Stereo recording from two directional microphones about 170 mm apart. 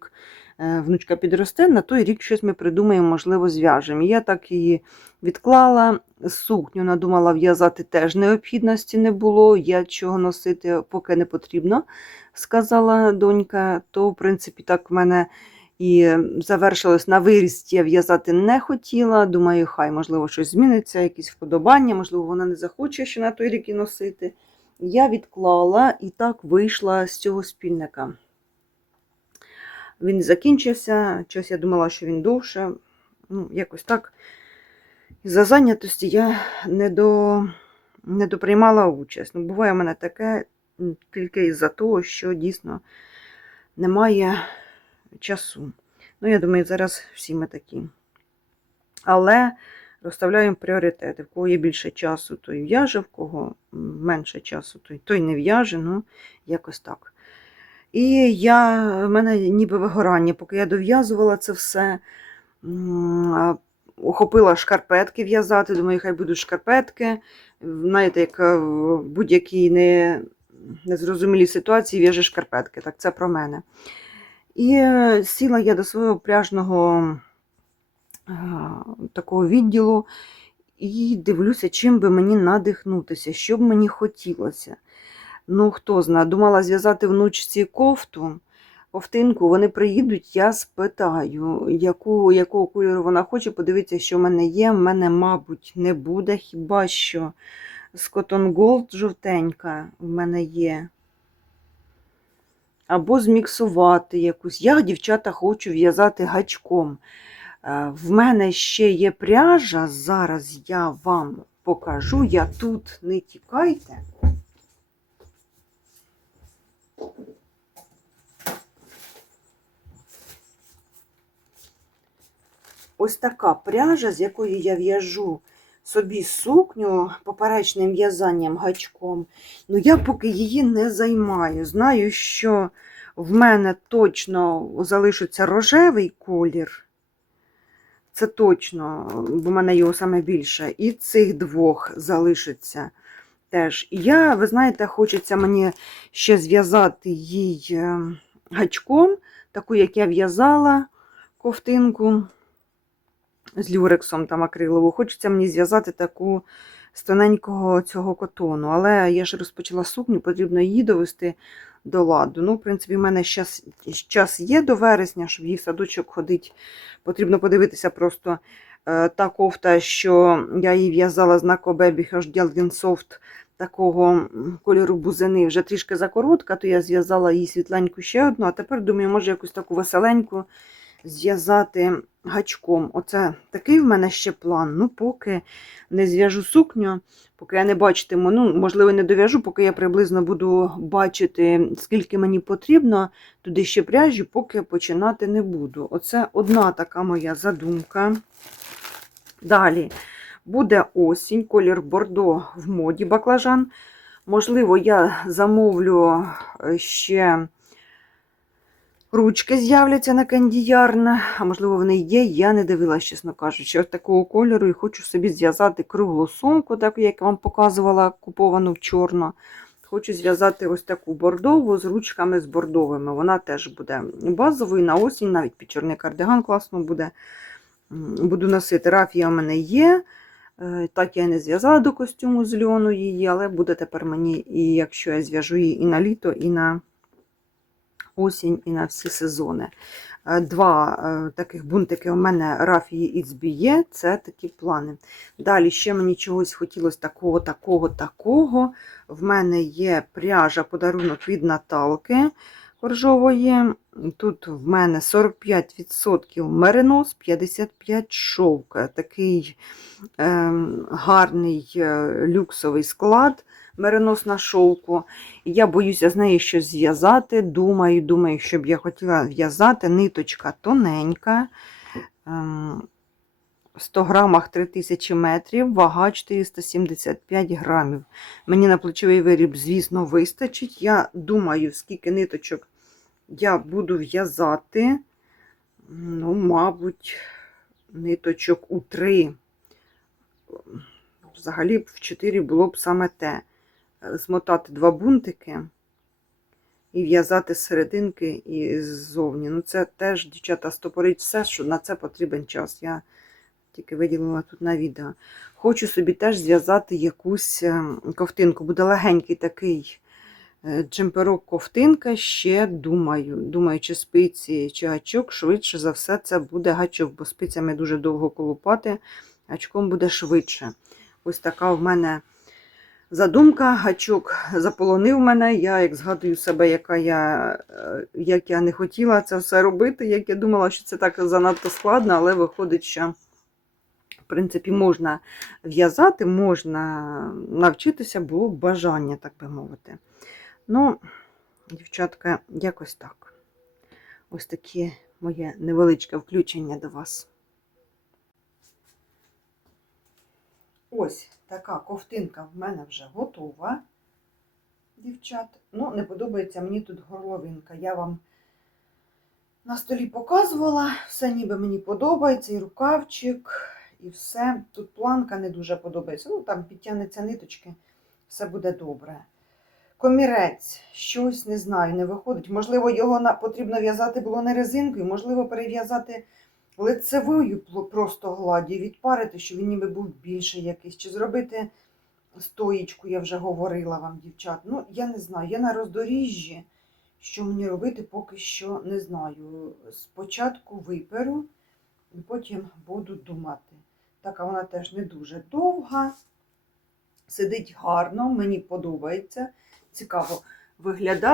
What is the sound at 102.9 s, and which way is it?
Speech, centre (ahead or behind).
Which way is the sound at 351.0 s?
15° left (ahead or behind).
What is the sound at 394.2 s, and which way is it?
Speech, 5° left (ahead or behind).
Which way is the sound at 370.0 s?
5° left (ahead or behind).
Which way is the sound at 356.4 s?
10° left (ahead or behind).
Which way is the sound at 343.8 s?
5° left (ahead or behind).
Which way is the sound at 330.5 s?
15° left (ahead or behind).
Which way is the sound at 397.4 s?
5° left (ahead or behind).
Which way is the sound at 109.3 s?
20° left (ahead or behind).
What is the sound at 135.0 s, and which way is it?
Speech, 20° left (ahead or behind).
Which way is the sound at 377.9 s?
10° left (ahead or behind).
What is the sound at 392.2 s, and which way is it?
Speech, 10° left (ahead or behind).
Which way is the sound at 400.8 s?
Centre (ahead or behind).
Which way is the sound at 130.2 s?
20° left (ahead or behind).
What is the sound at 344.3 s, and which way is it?
Speech, centre (ahead or behind).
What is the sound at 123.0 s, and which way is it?
Speech, 20° right (ahead or behind).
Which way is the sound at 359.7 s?
5° left (ahead or behind).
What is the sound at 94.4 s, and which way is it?
Speech, 20° left (ahead or behind).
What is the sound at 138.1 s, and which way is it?
Speech, 15° left (ahead or behind).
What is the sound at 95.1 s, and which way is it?
Speech, 45° left (ahead or behind).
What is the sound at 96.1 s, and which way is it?
Speech, 15° left (ahead or behind).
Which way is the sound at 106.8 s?
Centre (ahead or behind).